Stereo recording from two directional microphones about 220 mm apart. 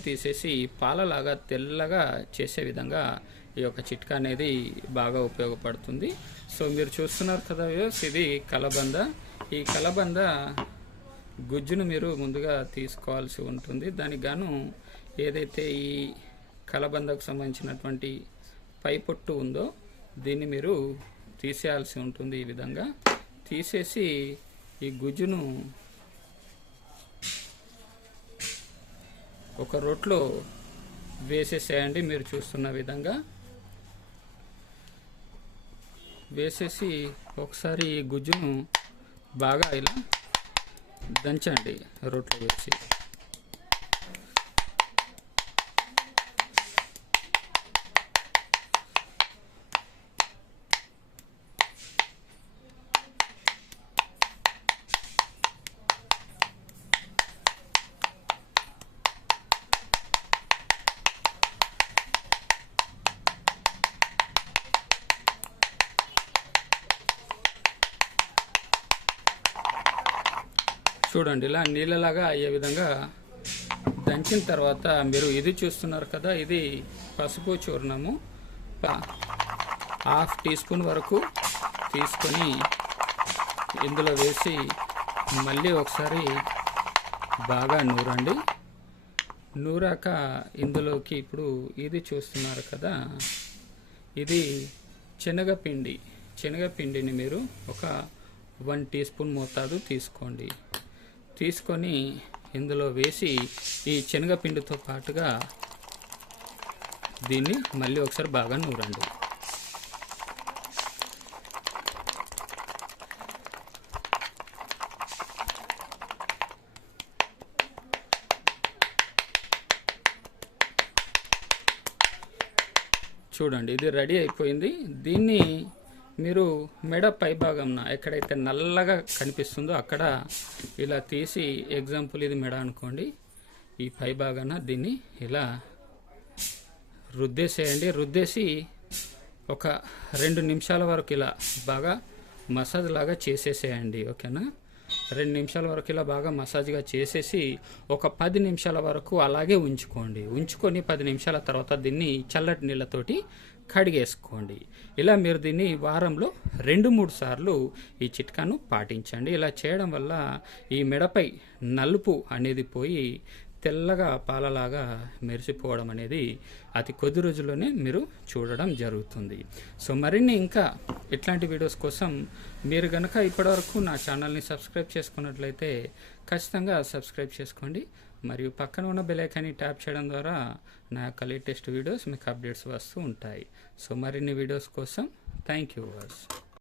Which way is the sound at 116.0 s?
Centre (ahead or behind).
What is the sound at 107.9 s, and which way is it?
Speech, 55° left (ahead or behind).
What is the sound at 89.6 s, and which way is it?
Speech, 50° left (ahead or behind).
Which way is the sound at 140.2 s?
50° left (ahead or behind).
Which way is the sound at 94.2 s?
50° left (ahead or behind).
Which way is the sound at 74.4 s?
50° left (ahead or behind).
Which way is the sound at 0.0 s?
50° left (ahead or behind).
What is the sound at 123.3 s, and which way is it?
Speech, 50° left (ahead or behind).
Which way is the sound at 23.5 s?
50° left (ahead or behind).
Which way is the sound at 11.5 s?
50° left (ahead or behind).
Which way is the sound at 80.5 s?
50° left (ahead or behind).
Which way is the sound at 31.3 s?
50° left (ahead or behind).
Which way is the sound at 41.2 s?
50° left (ahead or behind).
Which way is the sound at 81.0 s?
Centre (ahead or behind).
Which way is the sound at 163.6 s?
50° left (ahead or behind).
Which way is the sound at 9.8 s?
50° left (ahead or behind).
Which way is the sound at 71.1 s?
50° left (ahead or behind).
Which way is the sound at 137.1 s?
50° left (ahead or behind).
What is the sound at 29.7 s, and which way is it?
Speech, 50° left (ahead or behind).